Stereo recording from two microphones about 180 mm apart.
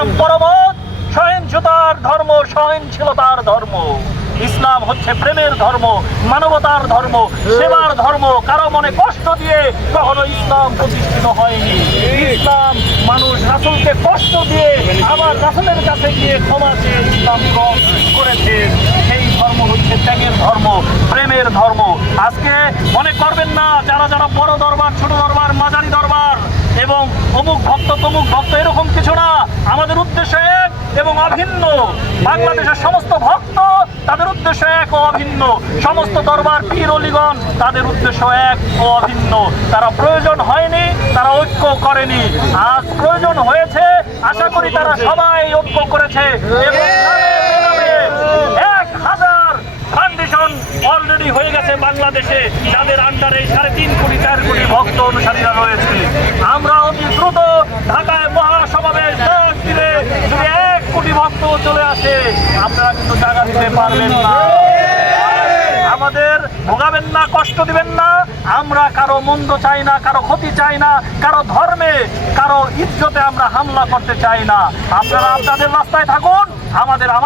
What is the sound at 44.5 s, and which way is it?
Speech, 10° left (ahead or behind).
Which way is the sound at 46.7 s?
55° left (ahead or behind).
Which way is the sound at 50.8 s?
30° left (ahead or behind).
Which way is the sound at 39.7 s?
Centre (ahead or behind).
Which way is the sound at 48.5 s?
20° left (ahead or behind).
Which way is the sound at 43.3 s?
Centre (ahead or behind).